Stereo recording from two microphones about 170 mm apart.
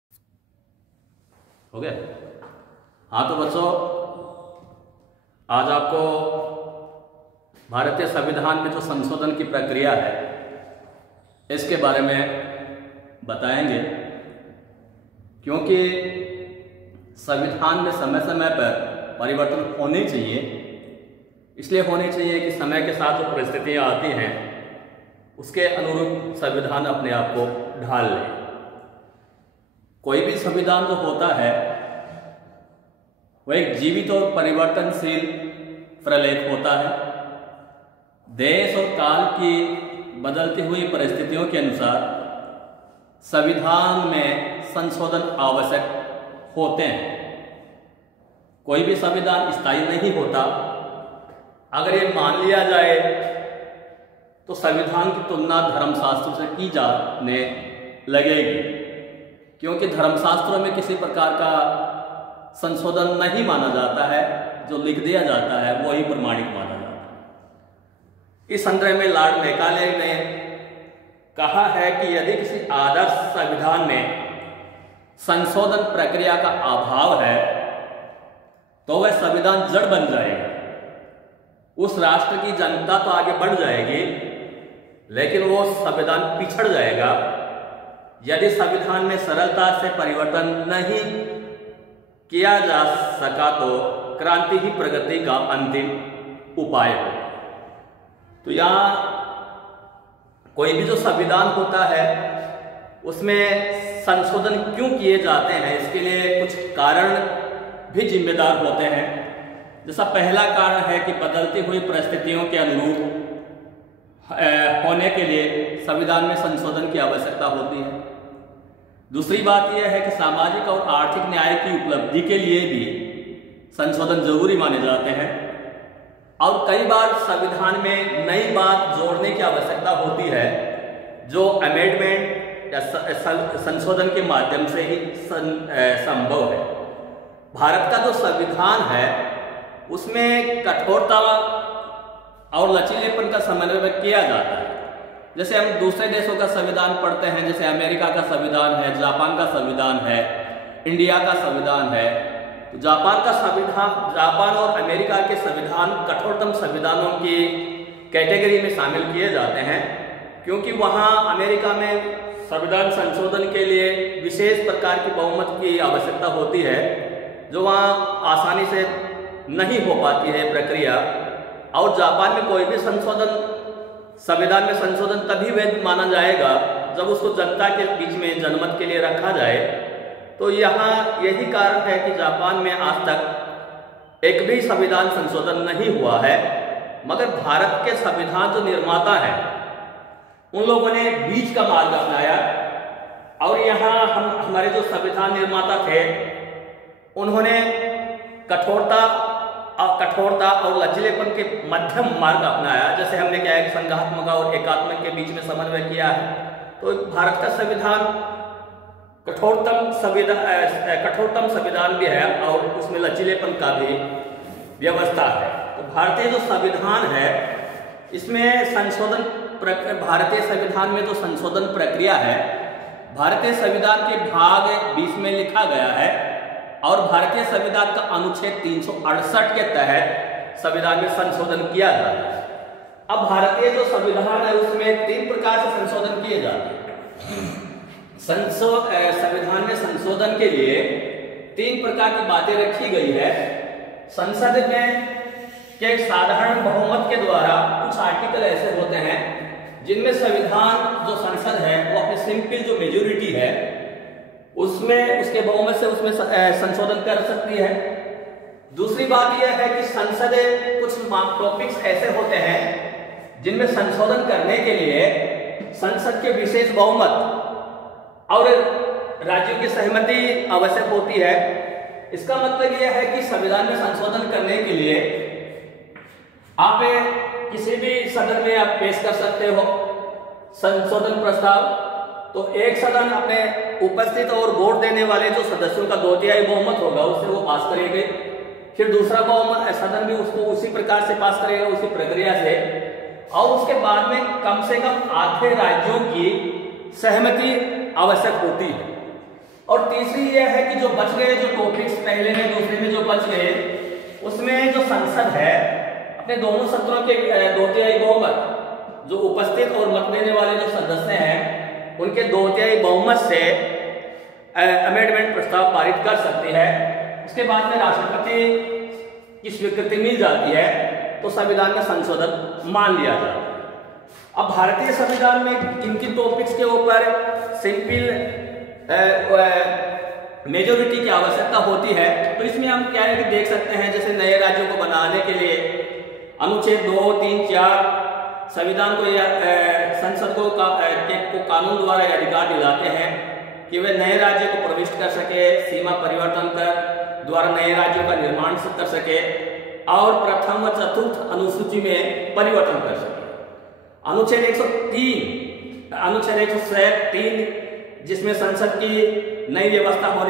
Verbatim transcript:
हो गया। हाँ तो बच्चों, आज आपको भारतीय संविधान में जो संशोधन की प्रक्रिया है इसके बारे में बताएंगे, क्योंकि संविधान में समय समय पर परिवर्तन होने चाहिए। इसलिए होने चाहिए कि समय के साथ जो परिस्थितियाँ आती हैं उसके अनुरूप संविधान अपने आप को ढाल ले। कोई भी संविधान जो होता है वह एक जीवित और परिवर्तनशील प्रलेख होता है। देश और काल की बदलती हुई परिस्थितियों के अनुसार संविधान में संशोधन आवश्यक होते हैं। कोई भी संविधान स्थायी नहीं होता। अगर ये मान लिया जाए तो संविधान की तुलना धर्मशास्त्रों से की जाने लगेगी, क्योंकि धर्मशास्त्रों में किसी प्रकार का संशोधन नहीं माना जाता है। जो लिख दिया जाता है वही प्रमाणिक माना जाता है। इस संदर्भ में लॉर्ड मैकाले ने कहा है कि यदि किसी आदर्श संविधान में संशोधन प्रक्रिया का अभाव है तो वह संविधान जड़ बन जाएगा। उस राष्ट्र की जनता तो आगे बढ़ जाएगी, लेकिन वो संविधान पिछड़ जाएगा। यदि संविधान में सरलता से परिवर्तन नहीं किया जा सका तो क्रांति ही प्रगति का अंतिम उपाय हो। तो यहाँ कोई भी जो संविधान होता है उसमें संशोधन क्यों किए जाते हैं, इसके लिए कुछ कारण भी जिम्मेदार होते हैं। जैसा पहला कारण है कि बदलती हुई परिस्थितियों के अनुरूप होने के लिए संविधान में संशोधन की आवश्यकता होती है। दूसरी बात यह है कि सामाजिक और आर्थिक न्याय की उपलब्धि के लिए भी संशोधन जरूरी माने जाते हैं। और कई बार संविधान में नई बात जोड़ने की आवश्यकता होती है, जो अमेंडमेंट या संशोधन के माध्यम से ही संभव है। भारत का जो संविधान है उसमें कठोरता और लचीलेपन का समन्वय किया जाता है। जैसे हम दूसरे देशों का संविधान पढ़ते हैं, जैसे अमेरिका का संविधान है, जापान का संविधान है, इंडिया का संविधान है। तो जापान का संविधान, जापान और अमेरिका के संविधान कठोरतम संविधानों की कैटेगरी में शामिल किए जाते हैं, क्योंकि वहाँ अमेरिका में संविधान संशोधन के लिए विशेष प्रकार की बहुमत की आवश्यकता होती है, जो वहाँ आसानी से नहीं हो पाती है प्रक्रिया। और जापान में कोई भी संशोधन, संविधान में संशोधन तभी वैध माना जाएगा जब उसको जनता के बीच में जनमत के लिए रखा जाए। तो यहाँ यही कारण है कि जापान में आज तक एक भी संविधान संशोधन नहीं हुआ है। मगर भारत के संविधान जो निर्माता हैं उन लोगों ने बीच का मार्ग अपनाया। और यहाँ हम हमारे जो संविधान निर्माता थे उन्होंने कठोरता कठोरता और लचीलेपन के मध्यम मार्ग अपनाया। जैसे हमने क्या है कि संघात्मक और एकात्मक के बीच में समन्वय किया है। तो भारत का संविधान कठोरतम संविधान कठोरतम संविधान भी है और उसमें लचीलेपन का भी व्यवस्था है। तो भारतीय जो संविधान है इसमें संशोधन भारतीय संविधान में जो संशोधन प्रक्रिया है, भारतीय संविधान के भाग बीस में लिखा गया है और भारतीय संविधान का अनुच्छेद तीन सौ अड़सठ के तहत संविधान में संशोधन किया जाता है। अब भारतीय जो संविधान है उसमें तीन प्रकार से संशोधन किए जाते हैं। संविधान में संशोधन के लिए तीन प्रकार की बातें रखी गई है। संसद में के साधारण बहुमत के द्वारा कुछ आर्टिकल ऐसे होते हैं जिनमें संविधान जो संसद है वो अपनी सिंपल जो मेजोरिटी है उसमें उसके बहुमत से उसमें संशोधन कर सकती है। दूसरी बात यह है कि संसद कुछ टॉपिक्स ऐसे होते हैं जिनमें संशोधन करने के लिए संसद के विशेष बहुमत और राज्यों की सहमति आवश्यक होती है। इसका मतलब यह है कि संविधान में संशोधन करने के लिए आप किसी भी सदन में आप पेश कर सकते हो संशोधन प्रस्ताव। तो एक सदन अपने उपस्थित और वोट देने वाले जो सदस्यों का दो तिहाई बहुमत होगा उससे वो पास करेंगे। फिर दूसरा बहुमत सदन भी उसको उसी प्रकार से पास करेगा, उसी प्रक्रिया से, और उसके बाद में कम से कम आधे राज्यों की सहमति आवश्यक होती है। और तीसरी यह है कि जो बच गए जो टॉपिक्स पहले में दूसरे में जो बच गए उसमें जो संसद है अपने दोनों सत्रों के दो तिहाई बहुमत जो उपस्थित और मत देने वाले जो सदस्य हैं उनके दो तिहाई बहुमत से अमेंडमेंट प्रस्ताव पारित कर सकती है। उसके बाद में राष्ट्रपति की स्वीकृति मिल जाती है तो संविधान में संशोधन मान लिया जाता है। अब भारतीय संविधान में इनकी टॉपिक्स के ऊपर सिंपल मेजोरिटी की आवश्यकता होती है। तो इसमें हम क्या है कि देख सकते हैं जैसे नए राज्यों को बनाने के लिए अनुच्छेद दो तीन चार संविधान को या संसद को, का, को कानून द्वारा यह अधिकार दिलाते हैं कि वे नए राज्य को प्रविष्ट कर सके, सीमा परिवर्तन कर द्वारा नए राज्यों का निर्माण कर सके और प्रथम व चतुर्थ अनुसूची में परिवर्तन कर सके। अनुच्छेद एक सौ तीन अनुच्छेद एक सौ तीन जिसमें संसद की नई व्यवस्था होने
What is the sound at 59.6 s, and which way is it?
Speech, 25° right (ahead or behind).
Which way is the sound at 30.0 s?
25° right (ahead or behind).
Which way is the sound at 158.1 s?
10° right (ahead or behind).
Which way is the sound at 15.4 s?
20° right (ahead or behind).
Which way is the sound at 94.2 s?
10° right (ahead or behind).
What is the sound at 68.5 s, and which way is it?
A man's voice, 15° right (ahead or behind).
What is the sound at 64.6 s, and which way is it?
Speech, 30° right (ahead or behind).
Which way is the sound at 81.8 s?
30° right (ahead or behind).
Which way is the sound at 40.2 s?
30° right (ahead or behind).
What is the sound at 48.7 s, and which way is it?
A man's voice, 30° right (ahead or behind).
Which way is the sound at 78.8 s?
30° right (ahead or behind).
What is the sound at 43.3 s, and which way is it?
A man's voice, 25° right (ahead or behind).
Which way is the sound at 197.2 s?
15° right (ahead or behind).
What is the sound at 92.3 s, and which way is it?
A man's voice, 15° right (ahead or behind).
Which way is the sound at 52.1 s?
10° right (ahead or behind).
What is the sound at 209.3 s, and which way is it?
A man's voice, 15° right (ahead or behind).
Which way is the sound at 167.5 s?
10° right (ahead or behind).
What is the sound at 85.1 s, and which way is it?
A man's voice, 10° right (ahead or behind).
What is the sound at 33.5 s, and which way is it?
A man's voice, 30° right (ahead or behind).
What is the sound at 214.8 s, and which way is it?
A man's voice, 20° right (ahead or behind).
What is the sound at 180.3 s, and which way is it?
A man's voice, 10° right (ahead or behind).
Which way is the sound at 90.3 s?
15° right (ahead or behind).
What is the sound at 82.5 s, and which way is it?
A man's voice, 15° right (ahead or behind).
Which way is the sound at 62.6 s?
25° right (ahead or behind).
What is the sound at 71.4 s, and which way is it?
A man's voice, 20° right (ahead or behind).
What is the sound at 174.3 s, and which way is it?
A man's voice, 10° right (ahead or behind).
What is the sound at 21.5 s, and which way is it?
A man's voice, 25° right (ahead or behind).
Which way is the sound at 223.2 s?
30° right (ahead or behind).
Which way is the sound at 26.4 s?
5° right (ahead or behind).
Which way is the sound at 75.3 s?
25° right (ahead or behind).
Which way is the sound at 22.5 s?
10° right (ahead or behind).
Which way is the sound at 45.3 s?
30° right (ahead or behind).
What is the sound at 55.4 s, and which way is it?
Speech, 25° right (ahead or behind).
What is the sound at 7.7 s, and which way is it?
A man's voice, 10° right (ahead or behind).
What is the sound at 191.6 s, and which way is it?
A man's voice, 25° right (ahead or behind).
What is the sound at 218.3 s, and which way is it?
A man's voice, 20° right (ahead or behind).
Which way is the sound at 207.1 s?
10° right (ahead or behind).